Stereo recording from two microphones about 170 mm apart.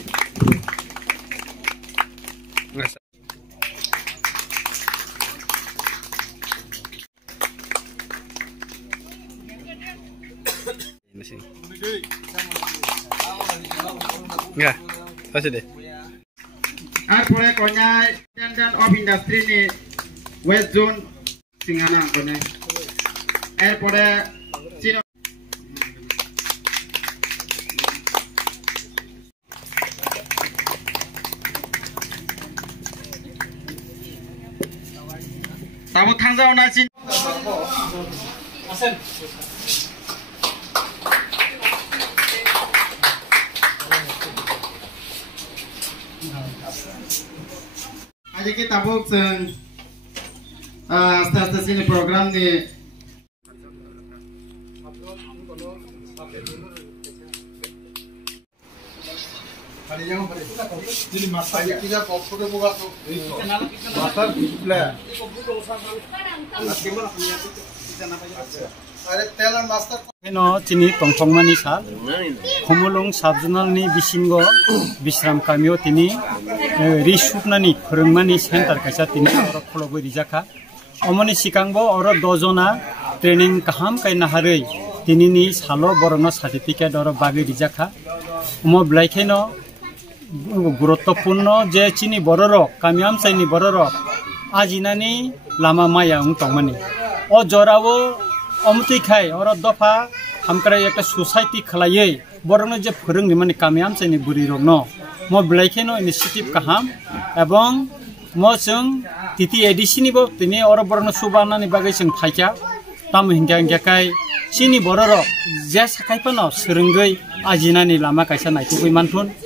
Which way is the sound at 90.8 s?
5° left (ahead or behind).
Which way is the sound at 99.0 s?
Centre (ahead or behind).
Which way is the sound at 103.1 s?
20° left (ahead or behind).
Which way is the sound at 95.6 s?
Centre (ahead or behind).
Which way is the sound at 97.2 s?
5° left (ahead or behind).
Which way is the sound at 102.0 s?
5° left (ahead or behind).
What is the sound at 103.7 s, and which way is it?
Speech, centre (ahead or behind).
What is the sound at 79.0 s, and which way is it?
Speech, centre (ahead or behind).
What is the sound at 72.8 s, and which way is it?
Speech, centre (ahead or behind).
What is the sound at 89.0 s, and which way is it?
Speech, 5° left (ahead or behind).